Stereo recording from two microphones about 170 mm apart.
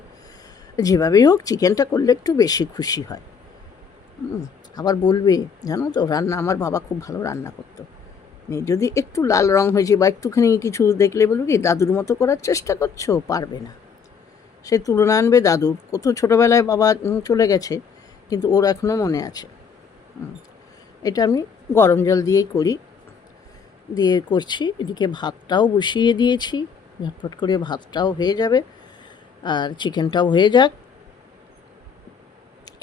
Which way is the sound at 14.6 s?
20° left (ahead or behind).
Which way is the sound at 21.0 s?
20° left (ahead or behind).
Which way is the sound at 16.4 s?
20° left (ahead or behind).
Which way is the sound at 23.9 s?
25° left (ahead or behind).